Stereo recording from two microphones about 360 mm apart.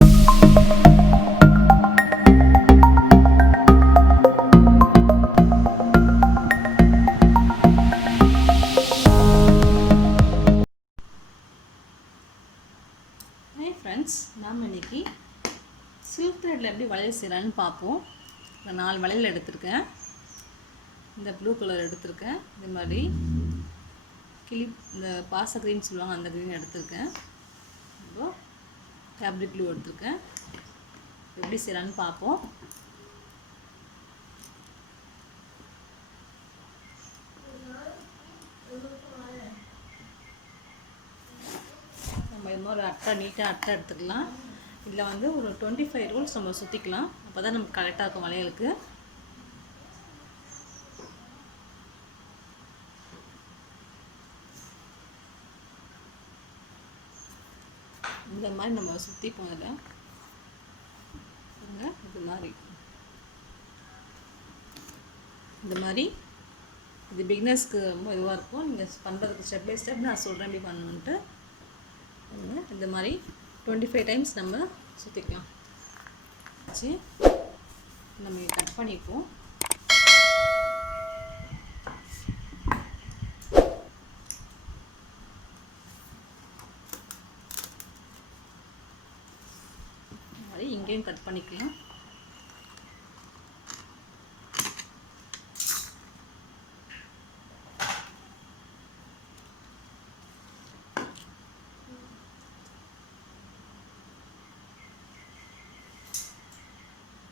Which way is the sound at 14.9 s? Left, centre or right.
Centre.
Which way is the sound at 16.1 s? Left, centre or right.
Centre.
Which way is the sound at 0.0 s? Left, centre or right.
Centre.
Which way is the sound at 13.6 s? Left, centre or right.
Centre.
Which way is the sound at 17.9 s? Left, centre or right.
Left.